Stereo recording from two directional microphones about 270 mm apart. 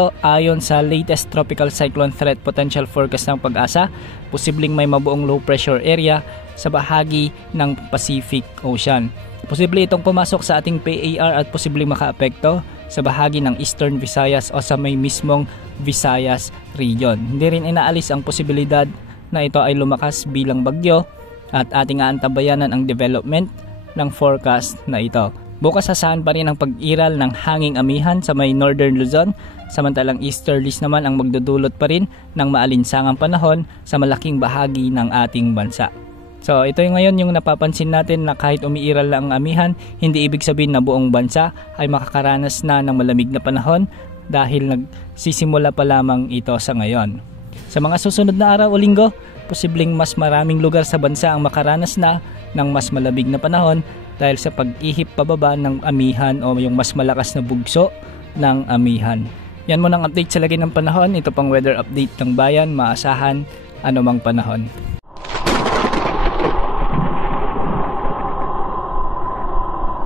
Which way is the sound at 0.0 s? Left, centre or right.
Left.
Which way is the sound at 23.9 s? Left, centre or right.
Left.